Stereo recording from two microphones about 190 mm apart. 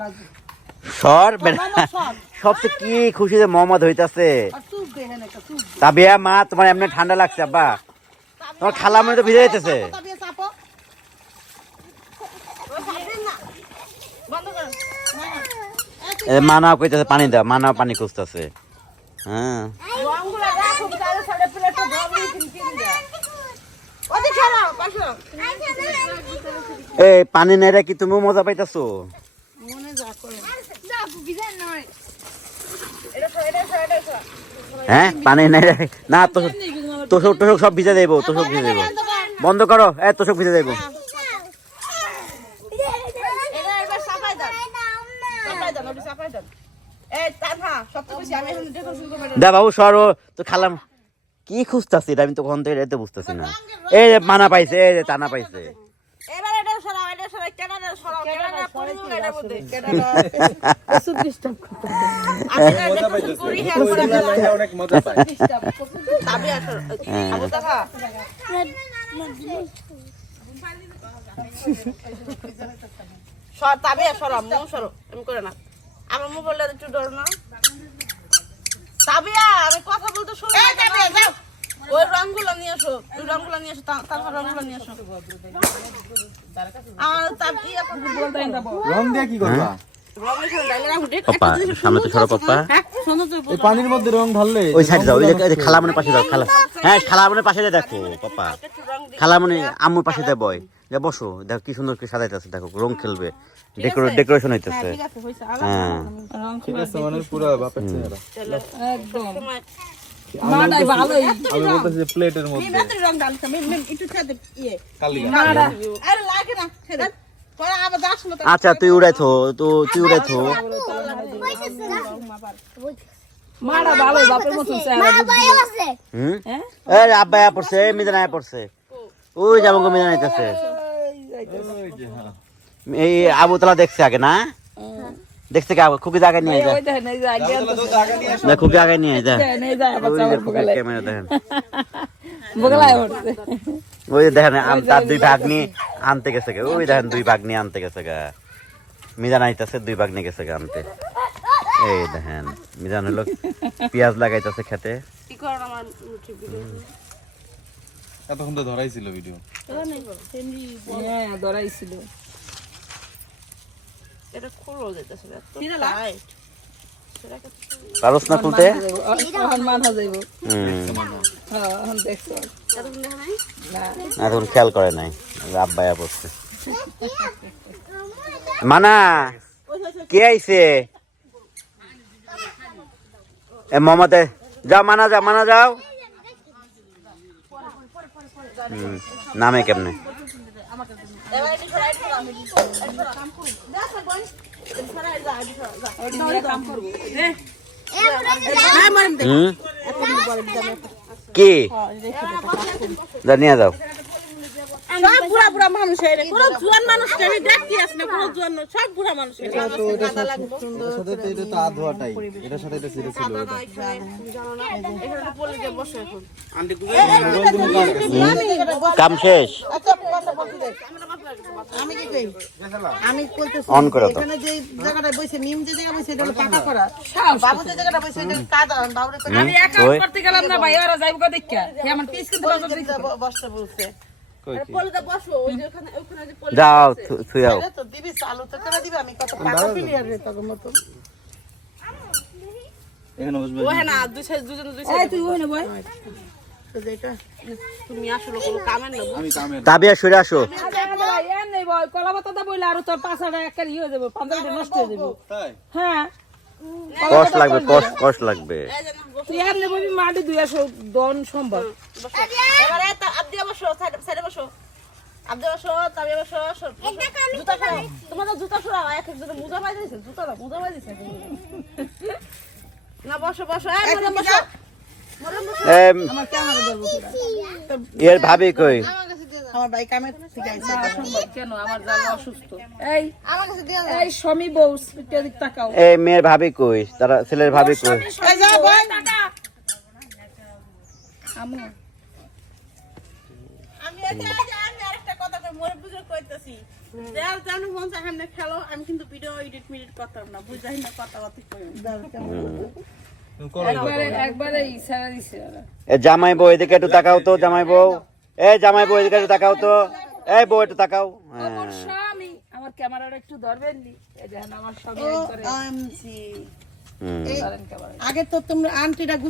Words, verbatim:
সর সবচেয়ে কি খুশিতে মোহাম্মদ হইতাছে। তাবিয়া মা তোমার এমনি ঠান্ডা লাগছে আব্বা, তোমার খালা মনে তো ভিজে যেতেছে। মানাও কইতেছে পানি দাও, মানাও পানি খুঁজতেছে। হ্যাঁ এই পানি নেই কি তুমি মজা পাইতেছো? হ্যাঁ পানি নাই না, তোষক তোষক সব ভিজে দেবো, তোষক ভিজে দেবো। বন্ধ করো, এ তোষক ভিজে দেবো। দা বাবু সর, তো খালাম কি খুঁজতাছি আমি তো কখন থেকে এটা বুঝতেছি না। এই যে মানা পাইছে, এই যে টানা পাইছে। আমার মুখ বললে একটু ডর না। তাবিয়া আমি কথা বলতে শুনো, ওই রংগুলো নিয়ে আসো, ওই রংগুলো নিয়ে আসো, তারপর রংগুলো নিয়ে আসো। আর তাবিয়া কথা বলতে যাব, রং দিয়ে কি করবা? রং দিয়ে ডাইলে রাখো, দেখ সামনে তো সরো পাপা। এই পানির মধ্যে রং ঢাললে ওই সাইড যাও, ওই যে খালামনের পাশে যাও। খালা হ্যাঁ খালামনের পাশে দেখো পাপা, খালামনি আম্মুর পাশে দে বয়, যা বসো, দেখো কি সুন্দর করে সাজাইতেছে, দেখো রং খেলবে, ডেকোরেশন হইতেছে। হ্যাঁ ঠিক আছে, মানে পুরো বাপের চেহারা একদম মাডাই ভালোই। আমি বলতেছি প্লেটের মধ্যে ভিতরে রং ঢালছ, আমি একটু ছাদে ইয়ে কালি মাডা আরে লাগে না ছেড়ে তোরা আবার দাস মত। আচ্ছা তুই উড়াইছো, তো তুই উড়াইছো মাডা ভালোই, বাপের মত চেহারা। হুম এই আব্বা আয়া পড়ছে, মিজান আয়া পড়ছে, ওই যাবো গো মিজান আইতাছে। ওই যে হ্যাঁ এই আবুতলা দেখছে আগে না, দেখছে কি খুকি জায়গা নিয়ে যায়, না খুকি আগে নিয়ে যায়, ক্যামেরা দেখেন ওই দেখেন তার দুই ভাগ নিয়ে আনতে গেছে, ওই দেখেন দুই ভাগ নিয়ে আনতে গেছে গা, মিজান আইতাছে দুই ভাগ নিয়ে গেছে গা আনতে। এই দেখেন মিজান হলো পেঁয়াজ লাগাইতেছে খেতে। এতক্ষণ তো ধরাইছিল ভিডিও, হ্যাঁ ধরাইছিল। এটা খোলো যাইতেছে, এটা টাইট পারস না খুলতে এখন খেয়াল করে নাই আব্বাইয়া পড়ছে মানা কে আইছে এ মমতে যাও মানা যাও মানা যাও নামে কেমনে কি জানিয়ে যাও বুড়া বুড়া মানুষ জোয়ান মানুষ দেখতে আসে না কোন জোয়ান সব বুড়া মানুষ কাম শেষ আমি কি কই আমি কইতেছি অন করে দাও এখানে যে জায়গাটা বসে নিম যে জায়গা বসে এটা পাকা করা বাবু যে জায়গাটা বসে এটা কাদা বাবুরে কই আমি এক কাজ করতে গেলাম না ভাই ওরা যাইবো দেখা কেমন পিস কিন্তু বসতে বলছে কই কি পলিটা বসো ওই যে ওখানে ওখানে যে পলি যাও থুইয়াও তো দিবি চালু তো করে দিবি আমি কত পাকা পিলিয়ার রে তোর মত এখানে বসবে ওহে না দুই সাইড দুজন দুই সাইড এই তুই ওহে না ভাই তো যেটা তুমি আসলে কোন কামের না আমি কামের তাবিয়া সরে আসো এর নেই ভাই কলাপাতাটা বইলা আর তোর পাছাটা একবার ই হয়ে যাবে পাঁচটা নষ্ট হয়ে যাবে তাই হ্যাঁ কষ্ট লাগবে কষ্ট কষ্ট লাগবে তুই আর নেই বলবি মাটি দুই আসো দন সম্ভব এবারে আব্দি বসো সাইডে বসো আব্দি বসো তাবিয়া বসো জুতা খাও তোমাদের জুতা সরাও এক এক জুতা মুজা বাই দিয়েছে জুতা না মুজা বাই দিয়েছে না বসো বসো এই মরে বসো এম আমার ক্যামেরা ধরবো এর ভাবি কই আমার ভাই কামে থেকে আইছে সম্ভব কেন আমার জান অসুস্থ এই আমার কাছে দিয়া এই সমী বউ পিটে দিক তাকাও এই মেয়ের ভাবি কই তারা ছেলের ভাবি কই এই যা ভাই টাটা আমু আমি এটা আমি আরেকটা কথা কই মোর বুঝে কইতাছি দেল জানো মন সামনে খেলো আমি কিন্তু ভিডিও এডিট মিডিট করতাম না বুঝাই না কথা কথা কই একবারে একবারে ইশারা দিছে এ জামাই বউ এদিকে একটু তাকাও তো জামাই বউ এই জামাই বউ এদিকে একটু তাকাও তো এই বউ একটু তাকাও আমার স্বামী আমার ক্যামেরাটা একটু ধরবেন নি এই দেখেন আমার স্বামী করে ওএমজি হুম আগে তো তোমরা আন্টিটা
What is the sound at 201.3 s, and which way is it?
A man's voice, 10° left (ahead or behind).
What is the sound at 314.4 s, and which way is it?
Speech, 35° left (ahead or behind).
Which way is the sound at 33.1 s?
50° left (ahead or behind).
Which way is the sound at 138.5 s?
35° left (ahead or behind).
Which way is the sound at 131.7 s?
60° left (ahead or behind).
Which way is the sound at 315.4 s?
15° left (ahead or behind).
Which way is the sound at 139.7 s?
5° left (ahead or behind).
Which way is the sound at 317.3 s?
20° left (ahead or behind).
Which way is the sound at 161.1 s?
30° right (ahead or behind).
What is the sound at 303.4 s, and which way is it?
A man's voice, 10° left (ahead or behind).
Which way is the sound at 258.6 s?
30° left (ahead or behind).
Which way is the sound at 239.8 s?
65° left (ahead or behind).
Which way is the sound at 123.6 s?
35° right (ahead or behind).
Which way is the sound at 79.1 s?
Centre (ahead or behind).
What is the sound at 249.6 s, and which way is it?
Speech, 15° left (ahead or behind).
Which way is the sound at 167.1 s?
35° left (ahead or behind).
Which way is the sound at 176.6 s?
25° right (ahead or behind).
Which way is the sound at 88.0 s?
15° right (ahead or behind).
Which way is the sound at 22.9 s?
Centre (ahead or behind).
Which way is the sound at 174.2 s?
15° left (ahead or behind).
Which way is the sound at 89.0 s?
Centre (ahead or behind).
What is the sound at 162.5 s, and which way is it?
Clip-clop, 5° right (ahead or behind).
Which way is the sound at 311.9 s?
60° left (ahead or behind).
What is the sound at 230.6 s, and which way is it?
Speech, 15° left (ahead or behind).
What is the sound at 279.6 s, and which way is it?
A child's voice, 60° left (ahead or behind).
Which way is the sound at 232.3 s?
40° left (ahead or behind).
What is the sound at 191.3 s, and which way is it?
Speech, 25° right (ahead or behind).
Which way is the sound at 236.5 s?
10° left (ahead or behind).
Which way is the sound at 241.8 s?
50° left (ahead or behind).